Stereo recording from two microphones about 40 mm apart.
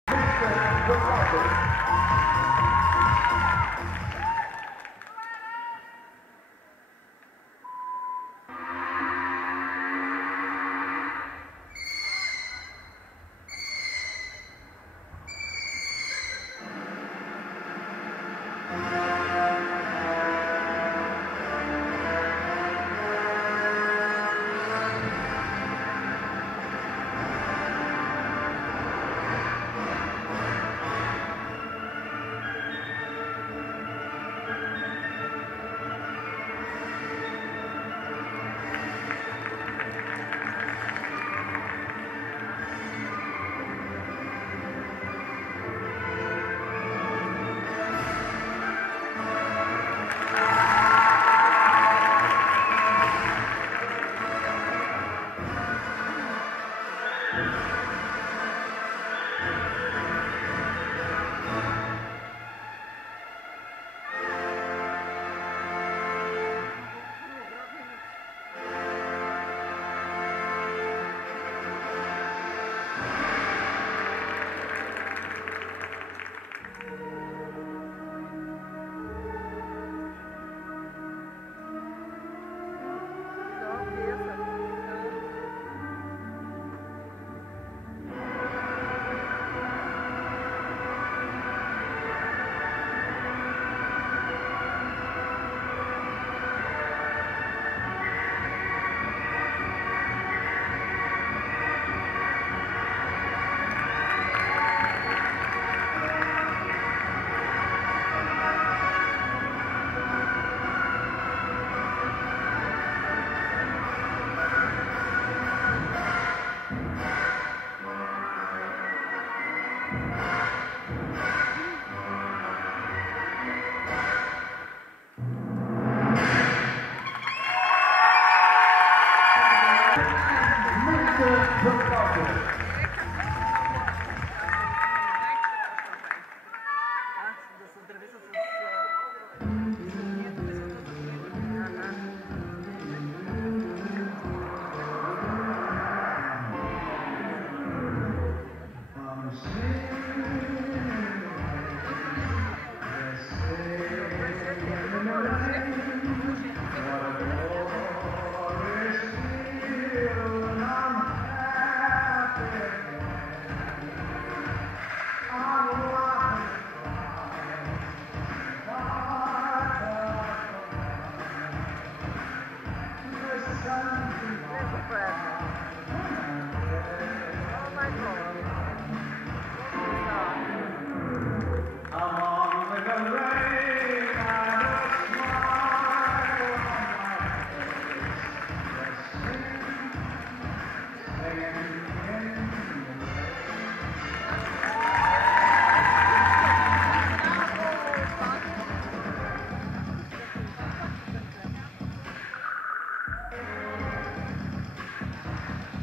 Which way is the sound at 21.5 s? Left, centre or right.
Left.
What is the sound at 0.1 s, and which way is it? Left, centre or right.
Music, left.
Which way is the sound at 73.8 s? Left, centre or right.
Left.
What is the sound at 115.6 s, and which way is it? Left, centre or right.
Music, left.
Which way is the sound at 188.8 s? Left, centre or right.
Left.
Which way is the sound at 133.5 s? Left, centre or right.
Left.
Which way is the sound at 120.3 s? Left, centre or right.
Left.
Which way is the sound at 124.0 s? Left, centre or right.
Left.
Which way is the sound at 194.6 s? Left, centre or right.
Left.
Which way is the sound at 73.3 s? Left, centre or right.
Left.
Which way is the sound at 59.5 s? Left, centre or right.
Left.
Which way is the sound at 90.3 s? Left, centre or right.
Left.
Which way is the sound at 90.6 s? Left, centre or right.
Left.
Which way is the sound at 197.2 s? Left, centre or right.
Left.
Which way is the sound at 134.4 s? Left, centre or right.
Left.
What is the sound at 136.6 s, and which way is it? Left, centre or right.
Honk, left.